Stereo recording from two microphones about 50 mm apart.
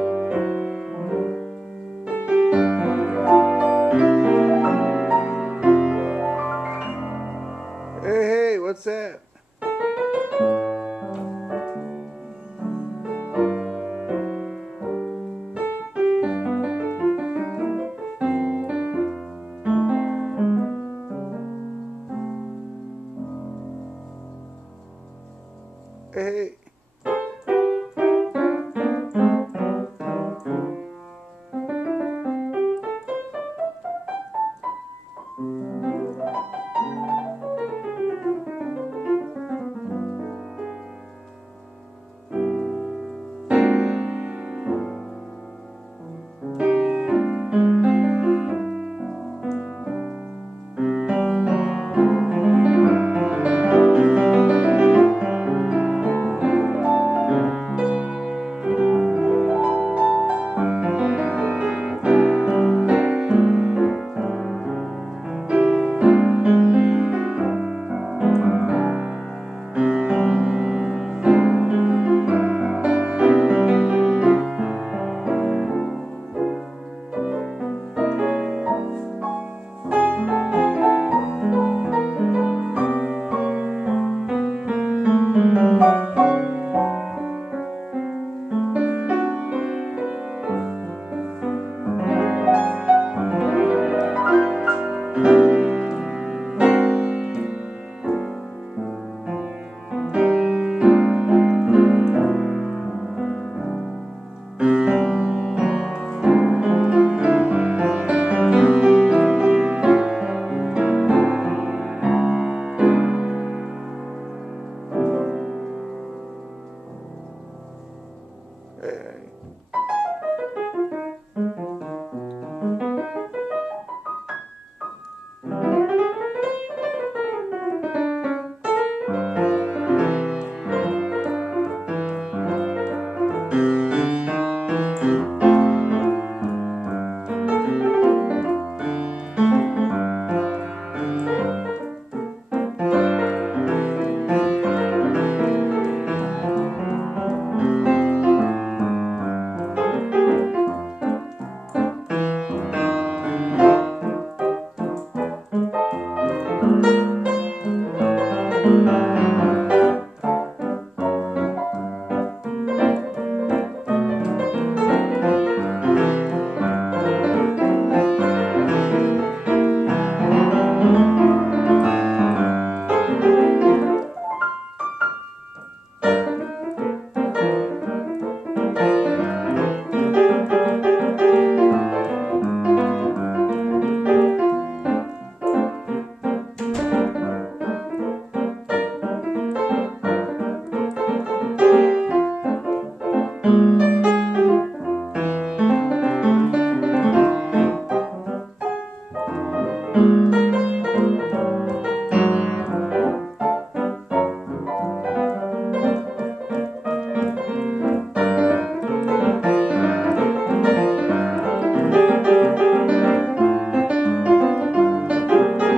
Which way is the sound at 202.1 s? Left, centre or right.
Right.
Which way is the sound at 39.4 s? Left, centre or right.
Centre.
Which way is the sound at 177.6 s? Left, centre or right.
Centre.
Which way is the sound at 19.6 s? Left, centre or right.
Right.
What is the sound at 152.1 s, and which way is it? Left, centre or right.
Music, right.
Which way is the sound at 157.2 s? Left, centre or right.
Centre.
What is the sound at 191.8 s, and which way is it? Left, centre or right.
Music, centre.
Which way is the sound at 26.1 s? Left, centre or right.
Centre.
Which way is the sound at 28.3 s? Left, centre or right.
Centre.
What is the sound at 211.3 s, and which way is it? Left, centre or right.
Piano, centre.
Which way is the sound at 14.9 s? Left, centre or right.
Centre.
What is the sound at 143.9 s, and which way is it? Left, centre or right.
Music, centre.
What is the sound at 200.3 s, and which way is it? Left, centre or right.
Music, centre.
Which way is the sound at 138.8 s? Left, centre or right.
Centre.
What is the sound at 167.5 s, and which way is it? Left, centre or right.
Music, right.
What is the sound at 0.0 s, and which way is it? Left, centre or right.
Music, right.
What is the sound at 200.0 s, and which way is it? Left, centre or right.
Music, centre.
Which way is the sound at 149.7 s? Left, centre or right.
Centre.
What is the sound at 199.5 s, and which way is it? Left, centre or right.
Music, centre.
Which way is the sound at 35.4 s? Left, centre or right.
Centre.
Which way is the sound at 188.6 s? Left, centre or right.
Right.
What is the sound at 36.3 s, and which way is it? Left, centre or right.
Music, right.